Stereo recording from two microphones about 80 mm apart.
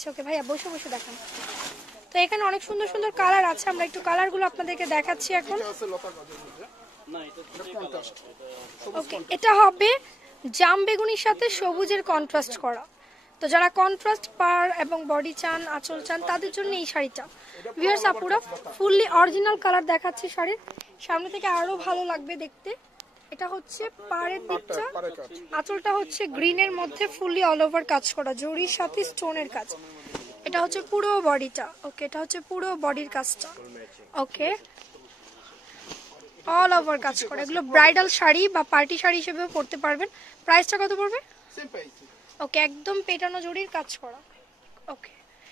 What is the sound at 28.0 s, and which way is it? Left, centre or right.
Speech, centre.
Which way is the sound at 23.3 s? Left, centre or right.
Left.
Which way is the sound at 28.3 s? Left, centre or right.
Left.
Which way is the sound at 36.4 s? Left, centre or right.
Left.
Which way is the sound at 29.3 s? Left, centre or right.
Left.